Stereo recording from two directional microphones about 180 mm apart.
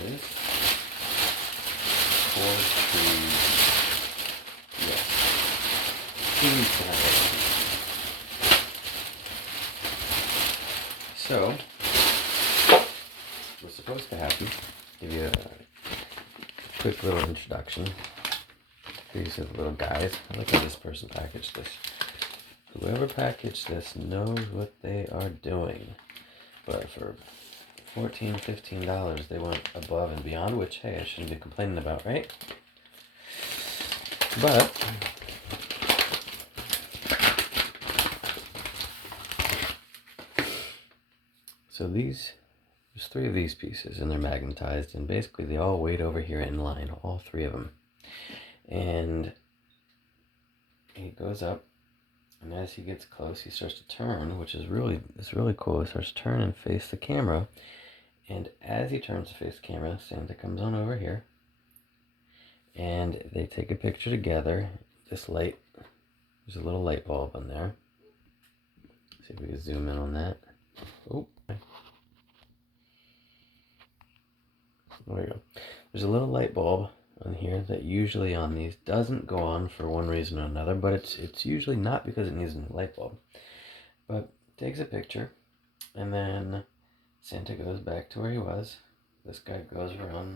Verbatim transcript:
Four trees. Yes. Who needs to have that? So, what's supposed to happen, give you a quick little introduction. These are the little guys. Look at this person packaged this. Whoever packaged this knows what they are doing. But for fourteen dollars, fifteen dollars, they went above and beyond, which, hey, I shouldn't be complaining about, right? But so these, there's three of these pieces, and they're magnetized, and basically they all wait over here in line, all three of them. And he goes up, and as he gets close, he starts to turn, which is really, it's really cool. He starts to turn and face the camera, and as he turns to face the camera, Santa comes on over here, and they take a picture together. This light, there's a little light bulb on there. Let's see if we can zoom in on that. Oh, there we go. There's a little light bulb on here that usually on these doesn't go on for one reason or another, but it's it's usually not because it needs a new light bulb. But takes a picture, and then Santa goes back to where he was. This guy goes around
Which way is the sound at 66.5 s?
30° left (ahead or behind).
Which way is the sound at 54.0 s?
35° left (ahead or behind).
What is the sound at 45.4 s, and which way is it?
Speech, 25° left (ahead or behind).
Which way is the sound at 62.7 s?
35° left (ahead or behind).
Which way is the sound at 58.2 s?
35° left (ahead or behind).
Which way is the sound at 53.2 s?
25° left (ahead or behind).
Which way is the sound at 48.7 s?
35° left (ahead or behind).